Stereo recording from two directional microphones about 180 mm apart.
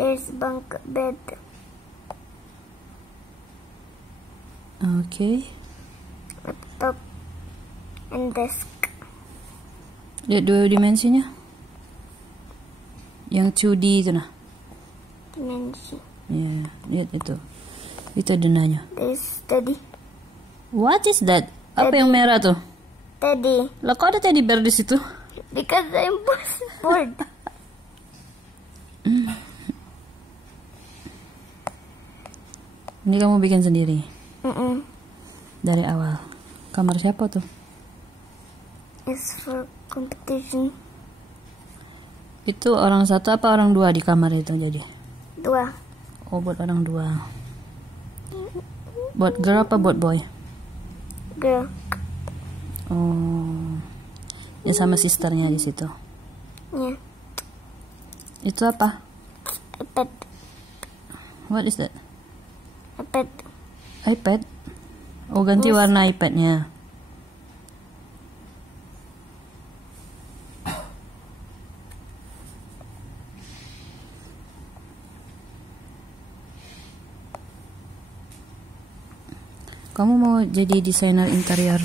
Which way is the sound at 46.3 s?
20° right (ahead or behind).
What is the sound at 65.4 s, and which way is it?
A woman's voice, 25° right (ahead or behind).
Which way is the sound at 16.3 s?
30° right (ahead or behind).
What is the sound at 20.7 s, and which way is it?
A woman's voice, 25° right (ahead or behind).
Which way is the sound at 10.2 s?
25° right (ahead or behind).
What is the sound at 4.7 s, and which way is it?
Speech, 25° right (ahead or behind).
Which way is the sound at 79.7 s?
20° right (ahead or behind).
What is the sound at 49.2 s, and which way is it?
Speech, 25° right (ahead or behind).